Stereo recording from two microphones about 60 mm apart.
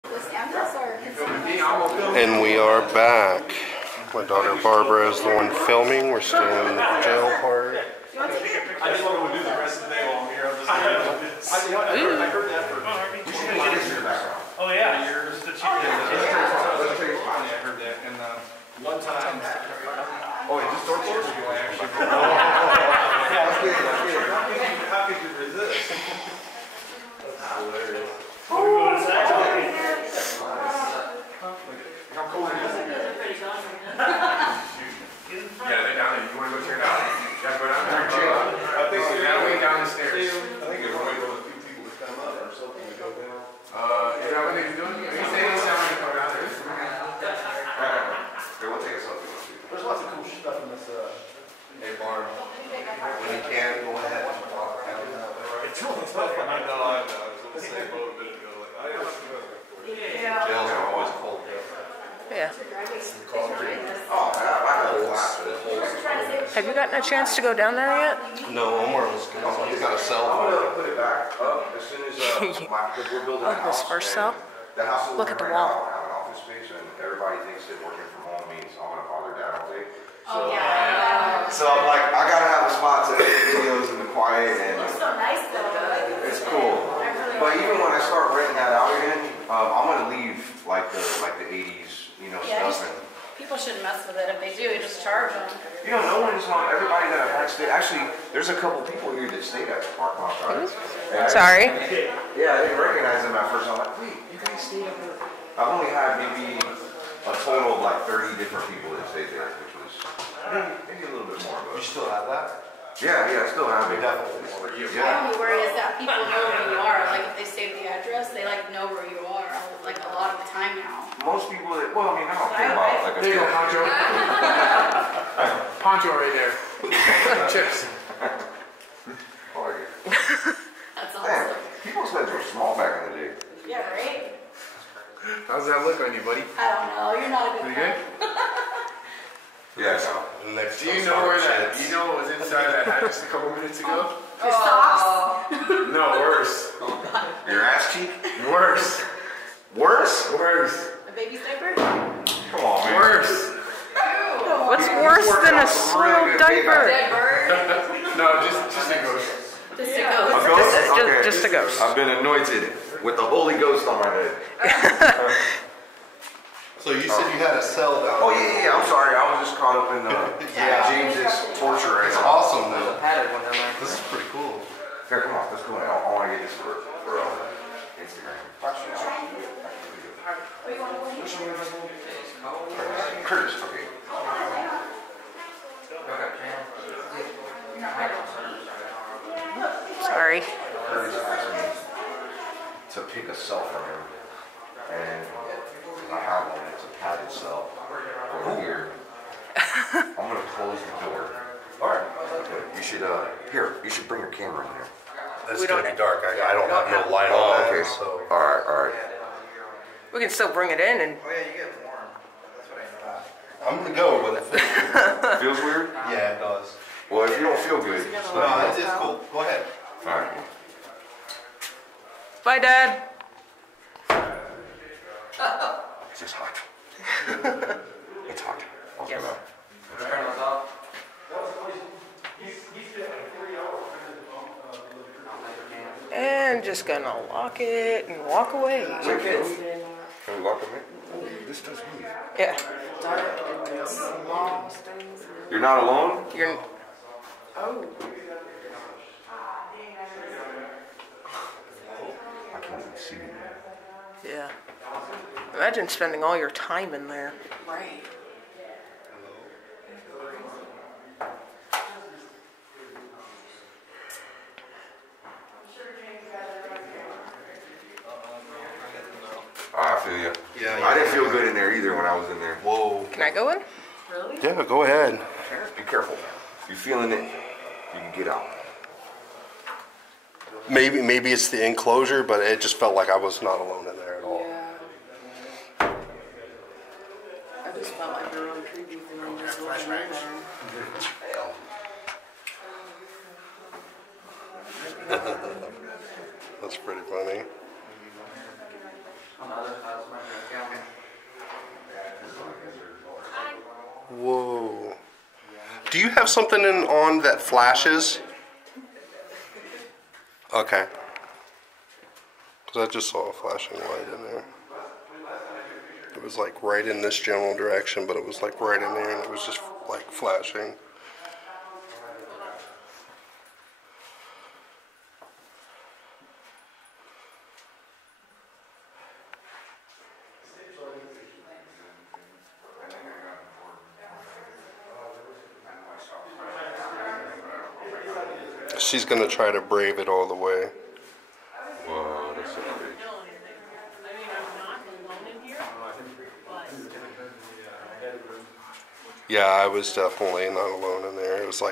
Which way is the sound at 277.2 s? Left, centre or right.
Centre.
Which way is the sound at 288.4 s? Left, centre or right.
Centre.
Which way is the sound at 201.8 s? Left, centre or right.
Right.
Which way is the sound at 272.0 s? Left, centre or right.
Right.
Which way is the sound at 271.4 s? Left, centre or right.
Right.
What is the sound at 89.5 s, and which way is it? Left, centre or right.
A man's voice, centre.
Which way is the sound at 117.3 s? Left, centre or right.
Centre.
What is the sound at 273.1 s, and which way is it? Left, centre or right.
Speech, centre.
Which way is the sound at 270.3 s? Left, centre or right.
Centre.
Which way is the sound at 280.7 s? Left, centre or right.
Centre.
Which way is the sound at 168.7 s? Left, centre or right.
Left.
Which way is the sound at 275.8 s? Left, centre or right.
Right.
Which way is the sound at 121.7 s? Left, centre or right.
Centre.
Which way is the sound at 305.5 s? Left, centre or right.
Centre.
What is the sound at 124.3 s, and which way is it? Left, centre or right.
Chuckle, centre.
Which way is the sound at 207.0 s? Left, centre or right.
Centre.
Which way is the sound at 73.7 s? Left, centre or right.
Centre.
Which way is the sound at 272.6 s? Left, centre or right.
Centre.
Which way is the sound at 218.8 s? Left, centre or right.
Centre.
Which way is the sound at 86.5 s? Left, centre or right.
Centre.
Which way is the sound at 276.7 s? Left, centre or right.
Right.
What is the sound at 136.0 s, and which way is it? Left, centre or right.
Speech, left.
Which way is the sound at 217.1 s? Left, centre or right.
Right.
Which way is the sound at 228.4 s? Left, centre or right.
Centre.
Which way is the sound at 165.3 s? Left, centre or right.
Centre.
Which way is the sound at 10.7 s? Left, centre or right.
Centre.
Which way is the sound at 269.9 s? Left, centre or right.
Centre.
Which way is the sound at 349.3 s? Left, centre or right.
Centre.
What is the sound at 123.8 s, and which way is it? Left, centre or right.
Speech, right.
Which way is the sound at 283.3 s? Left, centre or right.
Left.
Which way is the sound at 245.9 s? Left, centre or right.
Centre.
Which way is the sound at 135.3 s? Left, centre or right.
Left.